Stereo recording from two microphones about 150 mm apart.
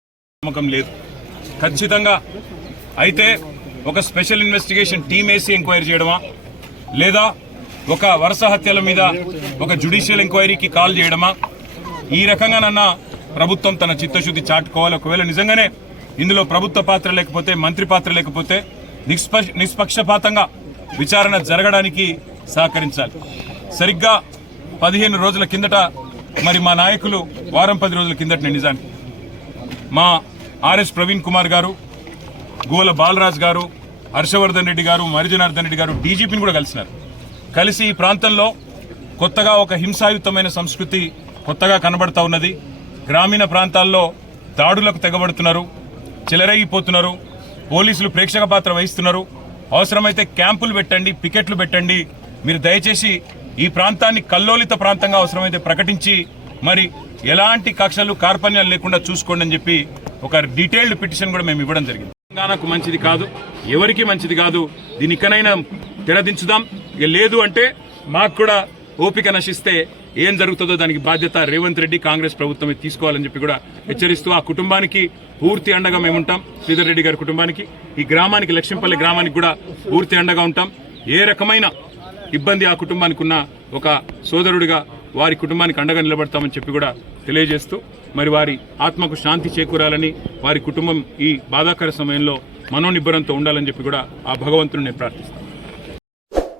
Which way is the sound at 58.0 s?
20° left (ahead or behind).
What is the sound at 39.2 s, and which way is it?
A man's voice, 25° left (ahead or behind).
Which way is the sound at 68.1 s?
Centre (ahead or behind).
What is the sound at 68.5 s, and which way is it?
Speech, 20° left (ahead or behind).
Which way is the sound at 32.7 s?
20° left (ahead or behind).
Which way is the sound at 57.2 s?
20° left (ahead or behind).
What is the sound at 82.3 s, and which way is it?
A man's voice, 20° left (ahead or behind).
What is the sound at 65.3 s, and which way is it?
Speech, 15° left (ahead or behind).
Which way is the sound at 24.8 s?
25° left (ahead or behind).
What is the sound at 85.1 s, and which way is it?
A man's voice, 10° left (ahead or behind).